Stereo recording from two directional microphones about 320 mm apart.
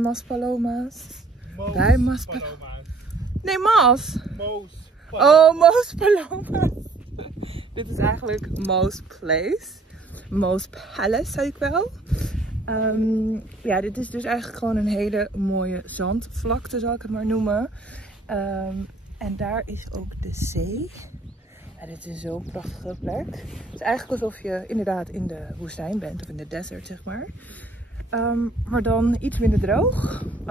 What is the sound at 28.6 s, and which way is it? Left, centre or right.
Speech, centre.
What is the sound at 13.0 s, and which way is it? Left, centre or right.
Speech, centre.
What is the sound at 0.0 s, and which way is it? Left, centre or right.
Speech, centre.